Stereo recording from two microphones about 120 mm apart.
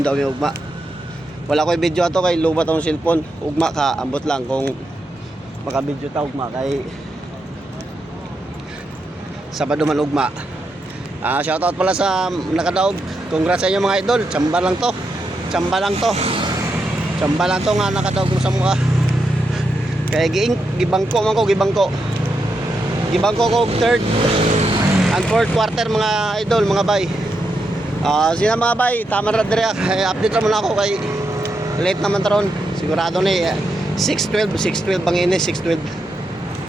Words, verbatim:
daw yung ugma. Wala ko yung video ato kay luma tong cellphone. Ugma ka, ambot lang kung maka-video ta ugma kay Sabado man ugma. Ah, uh, shoutout pala sa nakadaog. Congrats sa inyo mga idol. Tsamba lang to. Tsamba lang to. Tsamba lang to nga nakadaog mo sa mukha. Kaya giing gibangko man ko, gibangko. Gibangko ko third and fourth quarter mga idol, mga bay. Ah, uh, sina mga bay, tama ra dire. Update ra muna ako kay late naman taron. Sigurado ni six twelve, six twelve bang ini, six twelve.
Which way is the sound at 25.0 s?
Centre (ahead or behind).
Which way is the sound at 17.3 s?
5° right (ahead or behind).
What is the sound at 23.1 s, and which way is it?
Speech, centre (ahead or behind).